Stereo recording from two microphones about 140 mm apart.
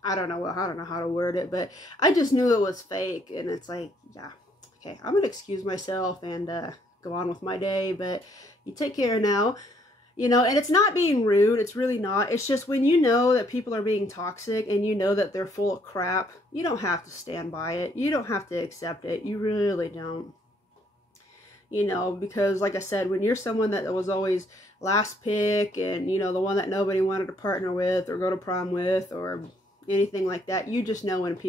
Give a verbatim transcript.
I don't know, I don't know how to word it, but I just knew it was fake, and it's like, yeah, okay, I'm gonna excuse myself and uh, go on with my day, but you take care now, you know, and it's not being rude, it's really not, it's just when you know that people are being toxic, and you know that they're full of crap, you don't have to stand by it, you don't have to accept it, you really don't. You know, because like I said, when you're someone that was always last pick and, you know, the one that nobody wanted to partner with or go to prom with or anything like that, you just know when people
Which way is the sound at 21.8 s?
20° left (ahead or behind).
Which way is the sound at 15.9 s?
20° left (ahead or behind).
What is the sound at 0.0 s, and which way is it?
A man's voice, 25° left (ahead or behind).